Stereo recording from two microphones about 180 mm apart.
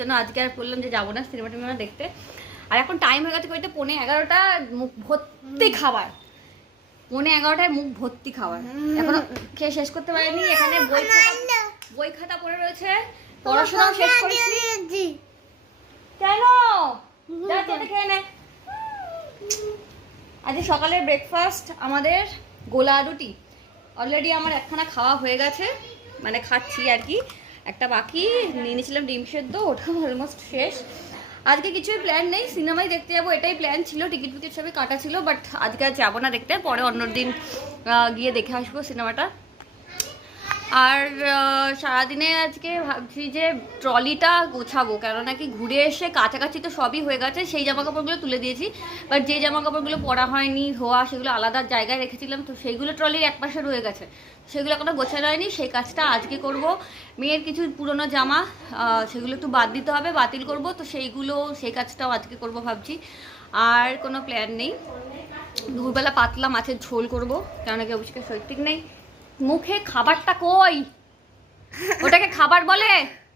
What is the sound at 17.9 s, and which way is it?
A woman's voice, 15° right (ahead or behind).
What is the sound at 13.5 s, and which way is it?
A child's voice, 20° right (ahead or behind).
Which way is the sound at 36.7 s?
5° right (ahead or behind).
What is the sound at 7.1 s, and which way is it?
A woman's voice, 20° right (ahead or behind).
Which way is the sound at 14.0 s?
Centre (ahead or behind).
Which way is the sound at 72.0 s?
5° left (ahead or behind).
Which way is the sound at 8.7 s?
Centre (ahead or behind).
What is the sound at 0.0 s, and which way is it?
A woman's voice, 10° right (ahead or behind).